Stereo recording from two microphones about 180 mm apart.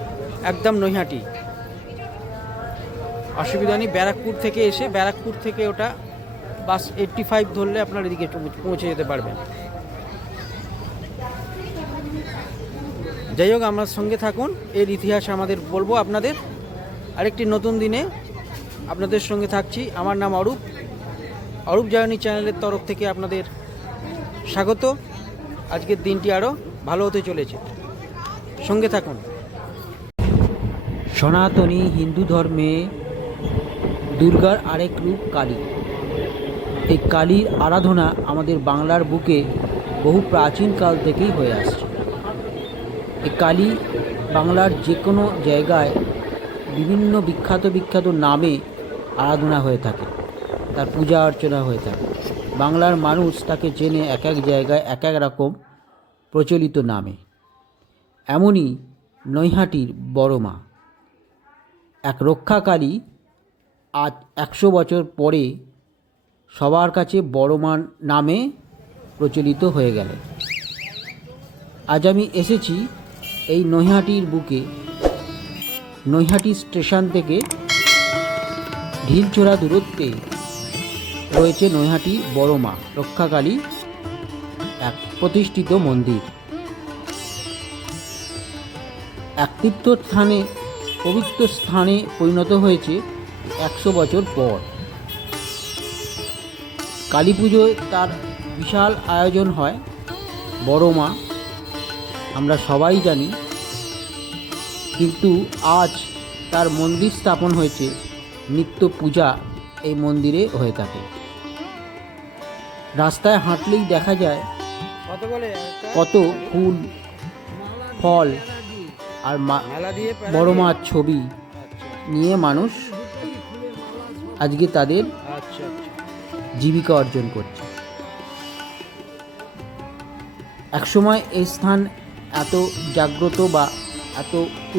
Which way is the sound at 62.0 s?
30° right (ahead or behind).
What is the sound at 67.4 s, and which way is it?
Speech, 30° right (ahead or behind).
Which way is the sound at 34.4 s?
35° right (ahead or behind).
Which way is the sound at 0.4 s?
5° right (ahead or behind).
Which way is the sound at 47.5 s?
30° right (ahead or behind).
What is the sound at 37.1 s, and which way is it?
Speech, 35° right (ahead or behind).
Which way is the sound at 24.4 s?
5° right (ahead or behind).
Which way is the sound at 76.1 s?
25° right (ahead or behind).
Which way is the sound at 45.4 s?
30° right (ahead or behind).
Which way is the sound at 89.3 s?
25° right (ahead or behind).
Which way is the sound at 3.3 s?
Centre (ahead or behind).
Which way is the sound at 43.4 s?
30° right (ahead or behind).